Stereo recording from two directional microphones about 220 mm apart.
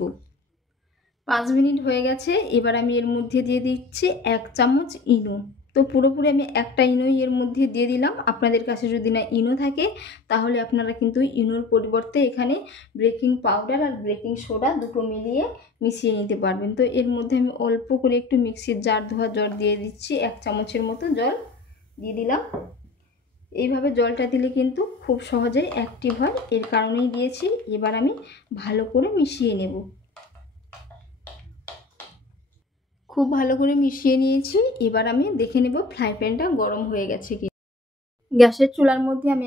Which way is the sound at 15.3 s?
50° left (ahead or behind).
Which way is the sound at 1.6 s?
50° left (ahead or behind).